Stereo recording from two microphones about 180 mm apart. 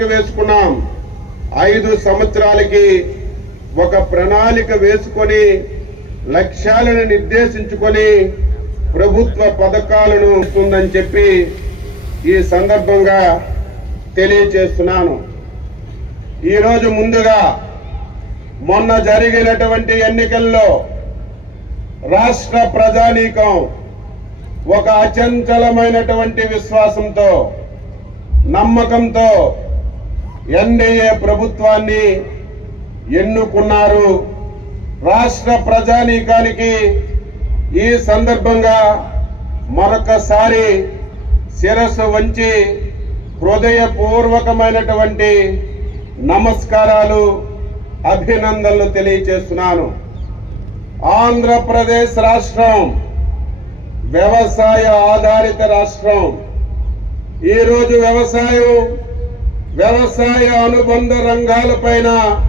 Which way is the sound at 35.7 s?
50° right (ahead or behind).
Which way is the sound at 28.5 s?
50° right (ahead or behind).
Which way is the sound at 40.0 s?
50° right (ahead or behind).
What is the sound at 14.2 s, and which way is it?
A man's voice, 55° right (ahead or behind).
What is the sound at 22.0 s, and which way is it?
Speech, 45° right (ahead or behind).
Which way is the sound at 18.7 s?
50° right (ahead or behind).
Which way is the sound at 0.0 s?
70° right (ahead or behind).